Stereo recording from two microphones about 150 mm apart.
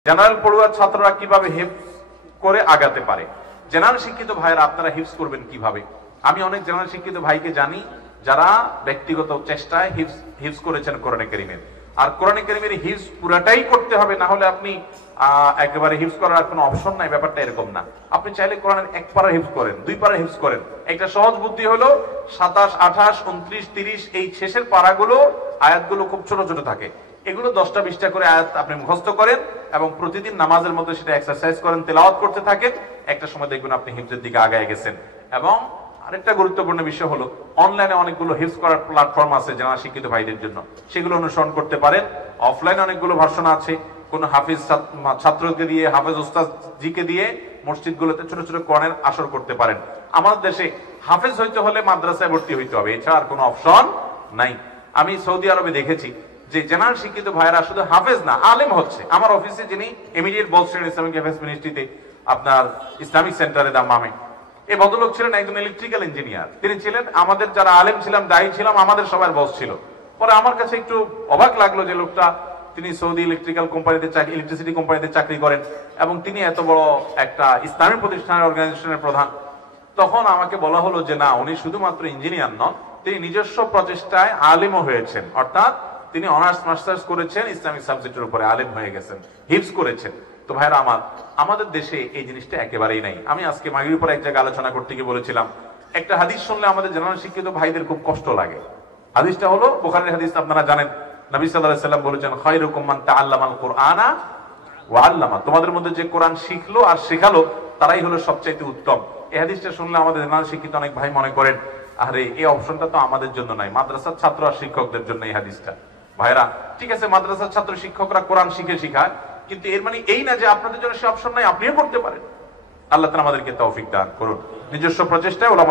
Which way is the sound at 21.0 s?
15° left (ahead or behind).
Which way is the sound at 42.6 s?
20° left (ahead or behind).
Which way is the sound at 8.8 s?
15° left (ahead or behind).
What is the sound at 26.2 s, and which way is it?
A man's voice, 20° left (ahead or behind).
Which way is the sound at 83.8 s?
15° left (ahead or behind).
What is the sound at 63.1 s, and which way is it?
A man's voice, 15° left (ahead or behind).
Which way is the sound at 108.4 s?
15° left (ahead or behind).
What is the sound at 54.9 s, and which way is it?
A man's voice, 15° left (ahead or behind).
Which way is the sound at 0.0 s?
20° left (ahead or behind).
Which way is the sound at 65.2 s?
15° left (ahead or behind).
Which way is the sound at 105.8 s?
15° left (ahead or behind).